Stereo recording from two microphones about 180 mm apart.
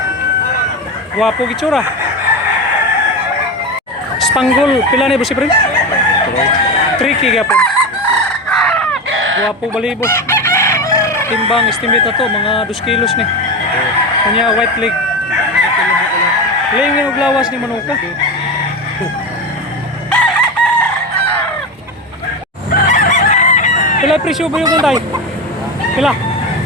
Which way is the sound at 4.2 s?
Centre (ahead or behind).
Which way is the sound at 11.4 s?
30° left (ahead or behind).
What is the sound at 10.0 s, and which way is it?
Chicken, 15° left (ahead or behind).